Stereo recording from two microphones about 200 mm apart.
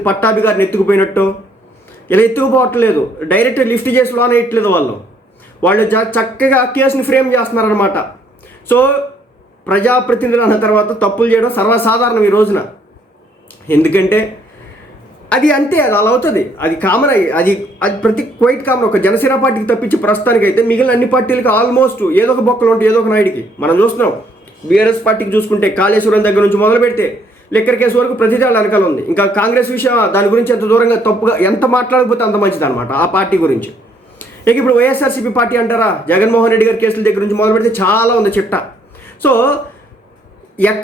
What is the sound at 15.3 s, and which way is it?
Speech, 5° left (ahead or behind).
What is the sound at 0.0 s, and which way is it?
Speech, 10° left (ahead or behind).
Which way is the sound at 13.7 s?
10° left (ahead or behind).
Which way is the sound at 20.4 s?
10° left (ahead or behind).